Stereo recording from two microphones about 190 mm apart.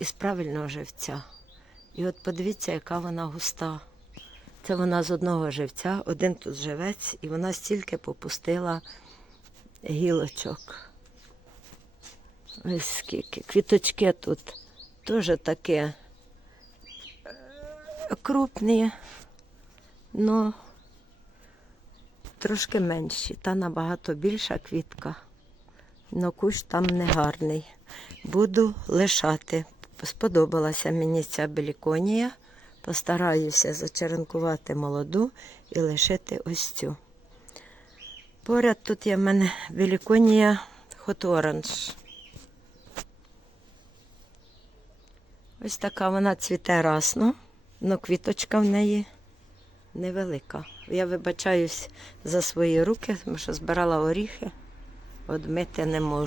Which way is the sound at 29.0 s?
Centre (ahead or behind).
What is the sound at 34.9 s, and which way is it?
Speech, 5° right (ahead or behind).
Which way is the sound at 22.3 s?
15° left (ahead or behind).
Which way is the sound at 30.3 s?
15° left (ahead or behind).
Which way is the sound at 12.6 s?
10° right (ahead or behind).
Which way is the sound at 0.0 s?
5° right (ahead or behind).